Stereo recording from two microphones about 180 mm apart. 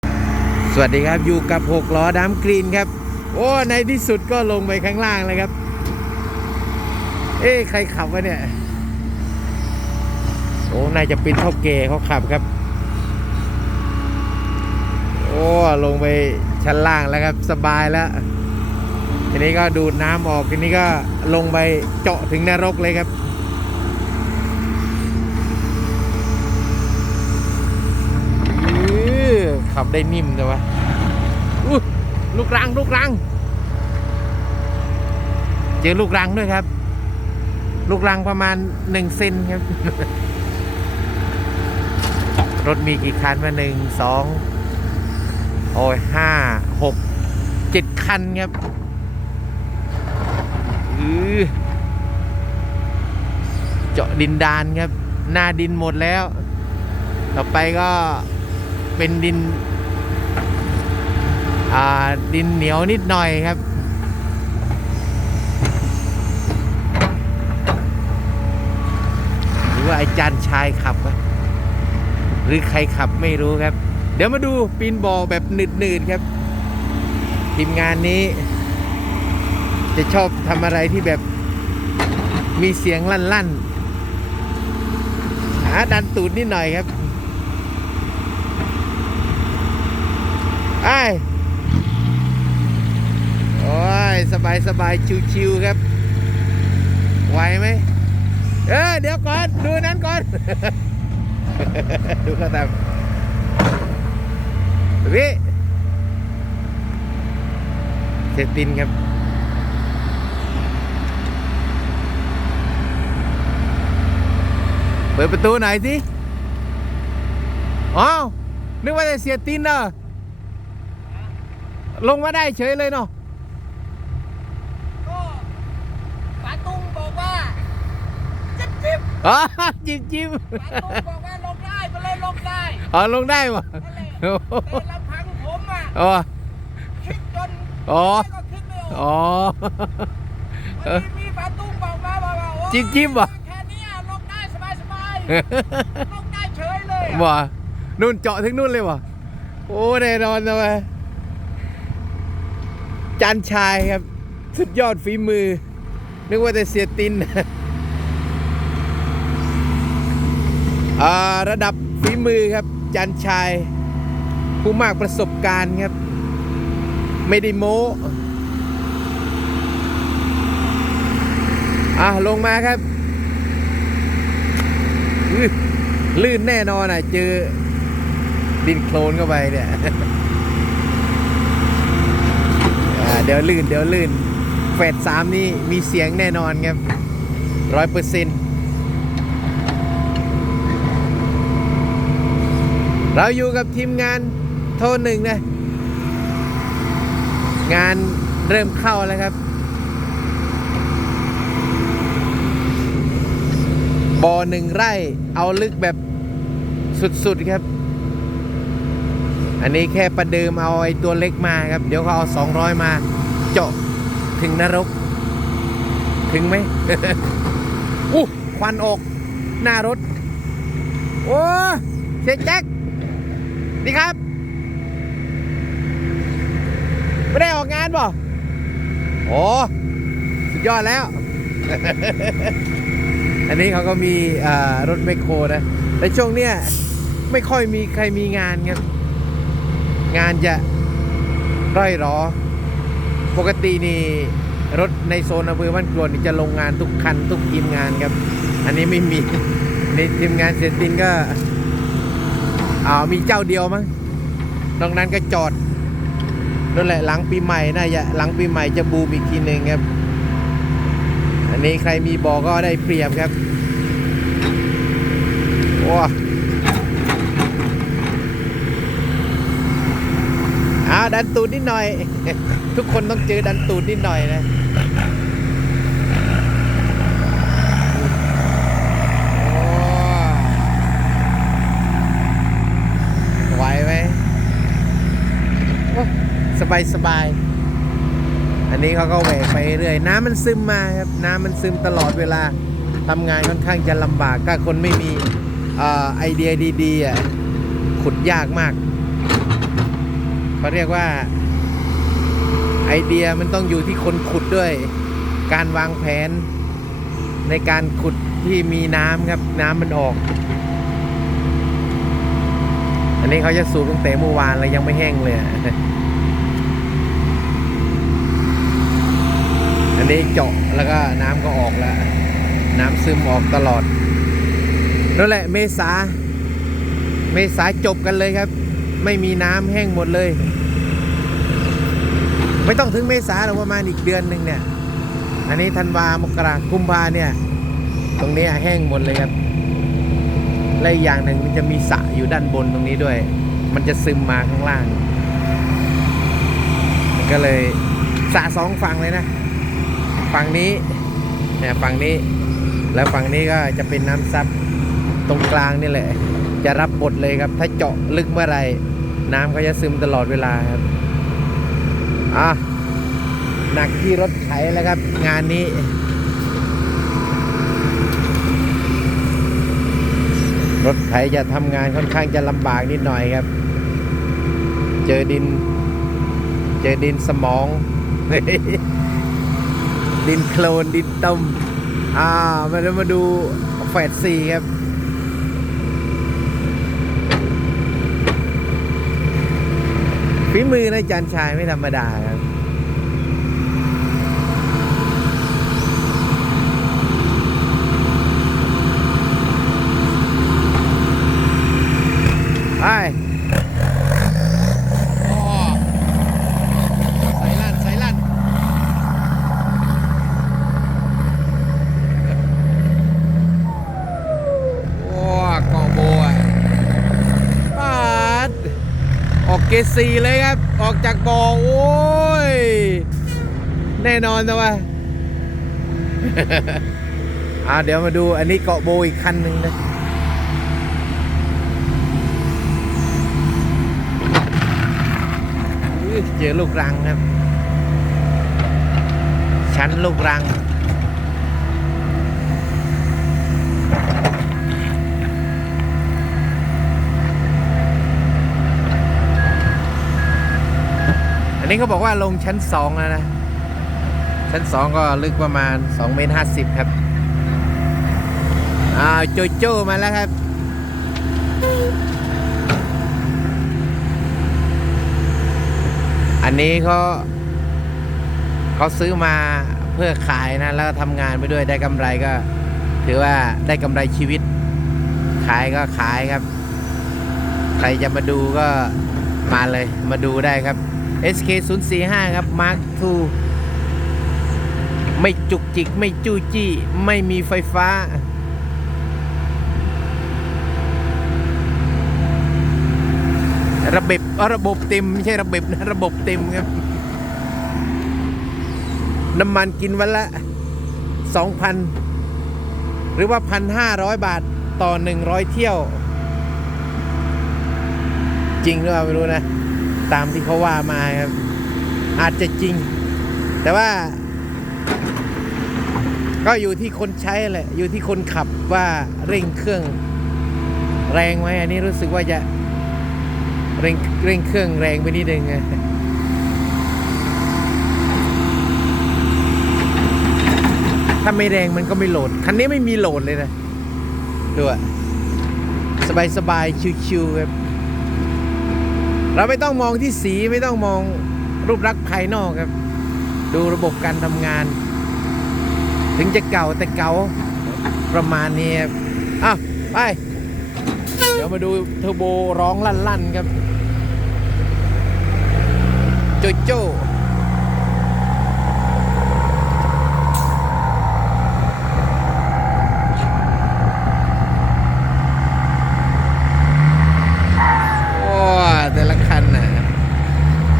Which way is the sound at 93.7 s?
5° right (ahead or behind).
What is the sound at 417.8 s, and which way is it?
Vehicle, centre (ahead or behind).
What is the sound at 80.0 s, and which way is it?
Speech, 5° right (ahead or behind).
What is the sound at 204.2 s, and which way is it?
Speech, centre (ahead or behind).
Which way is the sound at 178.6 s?
10° right (ahead or behind).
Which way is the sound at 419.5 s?
Centre (ahead or behind).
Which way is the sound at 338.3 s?
20° right (ahead or behind).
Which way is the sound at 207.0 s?
5° right (ahead or behind).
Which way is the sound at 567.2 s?
15° right (ahead or behind).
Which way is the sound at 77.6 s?
Centre (ahead or behind).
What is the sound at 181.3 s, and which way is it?
Vehicle, 40° right (ahead or behind).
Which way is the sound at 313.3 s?
5° right (ahead or behind).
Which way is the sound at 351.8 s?
5° right (ahead or behind).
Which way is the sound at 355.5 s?
15° right (ahead or behind).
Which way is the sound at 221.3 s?
10° right (ahead or behind).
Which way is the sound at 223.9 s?
5° right (ahead or behind).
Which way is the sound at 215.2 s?
30° right (ahead or behind).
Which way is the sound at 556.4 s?
Centre (ahead or behind).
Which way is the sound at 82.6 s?
5° right (ahead or behind).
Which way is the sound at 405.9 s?
10° right (ahead or behind).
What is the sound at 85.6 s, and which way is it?
Speech, 5° right (ahead or behind).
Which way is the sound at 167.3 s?
5° right (ahead or behind).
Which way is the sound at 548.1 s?
5° right (ahead or behind).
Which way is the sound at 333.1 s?
15° right (ahead or behind).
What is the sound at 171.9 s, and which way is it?
Speech, 10° right (ahead or behind).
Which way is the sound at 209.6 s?
5° right (ahead or behind).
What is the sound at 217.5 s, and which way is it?
Vehicle, 25° right (ahead or behind).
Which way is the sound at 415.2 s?
Centre (ahead or behind).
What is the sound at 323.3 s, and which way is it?
Speech, 5° right (ahead or behind).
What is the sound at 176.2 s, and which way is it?
Speech, 10° right (ahead or behind).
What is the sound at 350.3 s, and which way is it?
Speech, 10° right (ahead or behind).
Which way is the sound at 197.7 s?
5° right (ahead or behind).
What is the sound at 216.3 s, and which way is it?
Speech, 10° right (ahead or behind).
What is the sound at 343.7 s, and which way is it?
Speech, 10° right (ahead or behind).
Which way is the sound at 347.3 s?
10° right (ahead or behind).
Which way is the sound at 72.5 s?
Centre (ahead or behind).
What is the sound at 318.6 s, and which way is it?
Vehicle, 25° right (ahead or behind).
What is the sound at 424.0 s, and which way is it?
Speech, 5° left (ahead or behind).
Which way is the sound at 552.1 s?
5° left (ahead or behind).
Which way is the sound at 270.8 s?
5° right (ahead or behind).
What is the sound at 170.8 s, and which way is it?
Vehicle, 45° right (ahead or behind).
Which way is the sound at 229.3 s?
Centre (ahead or behind).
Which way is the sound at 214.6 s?
10° right (ahead or behind).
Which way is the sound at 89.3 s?
35° right (ahead or behind).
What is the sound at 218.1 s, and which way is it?
Speech, 10° right (ahead or behind).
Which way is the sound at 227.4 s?
5° left (ahead or behind).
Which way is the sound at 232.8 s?
80° right.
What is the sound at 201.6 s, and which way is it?
Vehicle, 15° right (ahead or behind).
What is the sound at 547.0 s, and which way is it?
Vehicle, 10° right (ahead or behind).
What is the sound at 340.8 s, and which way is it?
Speech, 20° right (ahead or behind).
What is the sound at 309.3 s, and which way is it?
Speech, 5° right (ahead or behind).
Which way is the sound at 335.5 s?
15° right (ahead or behind).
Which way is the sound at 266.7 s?
10° right (ahead or behind).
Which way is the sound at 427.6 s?
10° right (ahead or behind).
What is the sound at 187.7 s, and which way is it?
Speech, centre (ahead or behind).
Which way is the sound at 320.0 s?
10° right (ahead or behind).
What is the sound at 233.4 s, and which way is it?
Speech, 10° right (ahead or behind).